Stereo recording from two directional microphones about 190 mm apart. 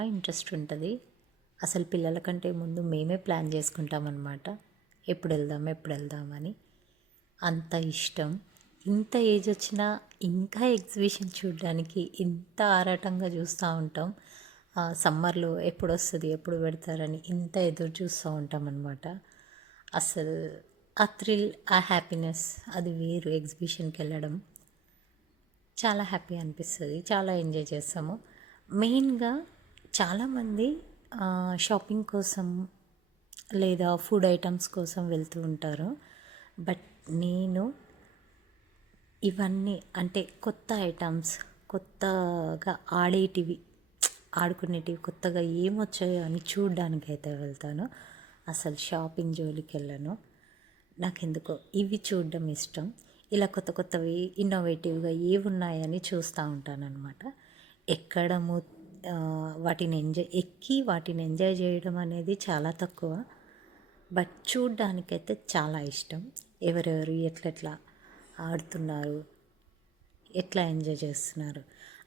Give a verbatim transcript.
Interest ఉంటుంది. అసలు పిల్లల కంటే ముందు మేమే ప్లాన్ చేసుకుంటాం అన్నమాట, ఎప్పుడు వెళ్దాం ఎప్పుడు వెళ్దామని. అంత ఇష్టం. ఇంత ఏజ్ వచ్చినా ఇంకా ఎగ్జిబిషన్ చూడడానికి ఇంత ఆరాటంగా చూస్తూ ఉంటాం. సమ్మర్లో ఎప్పుడు వస్తుంది ఎప్పుడు పెడతారని ఇంత ఎదురు చూస్తూ ఉంటాం అన్నమాట. అసలు ఆ థ్రిల్, ఆ హ్యాపీనెస్ అది వేరు. ఎగ్జిబిషన్కి వెళ్ళడం చాలా హ్యాపీ అనిపిస్తుంది, చాలా ఎంజాయ్ చేస్తాము. మెయిన్గా చాలామంది షాపింగ్ కోసం లేదా ఫుడ్ ఐటమ్స్ కోసం వెళ్తూ ఉంటారు. బట్ నేను ఇవన్నీ అంటే కొత్త ఐటమ్స్, కొత్తగా ఆడేటివి, ఆడుకునేటివి కొత్తగా ఏమొచ్చాయో అని చూడడానికి అయితే వెళ్తాను. అసలు షాపింగ్ జోలికి వెళ్ళను. నాకెందుకో ఇవి చూడడం ఇష్టం. ఇలా కొత్త కొత్తవి ఇన్నోవేటివ్గా ఏవి ఉన్నాయని చూస్తూ ఉంటాను అనమాట. ఎక్కడము వాటిని ఎంజాయ్ ఎక్కి వాటిని ఎంజాయ్ చేయడం అనేది చాలా తక్కువ. బట్ చూడ్డానికైతే చాలా ఇష్టం. ఎవరెవరు ఎట్లెట్లా ఆడుతున్నారు, ఎట్లా ఎంజాయ్ చేస్తున్నారు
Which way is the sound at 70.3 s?
35° right (ahead or behind).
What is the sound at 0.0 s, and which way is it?
Speech, 30° right (ahead or behind).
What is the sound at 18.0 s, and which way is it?
A woman's voice, 25° right (ahead or behind).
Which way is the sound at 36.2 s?
30° right (ahead or behind).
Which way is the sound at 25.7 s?
30° right (ahead or behind).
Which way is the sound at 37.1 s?
30° right (ahead or behind).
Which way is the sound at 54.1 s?
30° right (ahead or behind).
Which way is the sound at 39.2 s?
25° right (ahead or behind).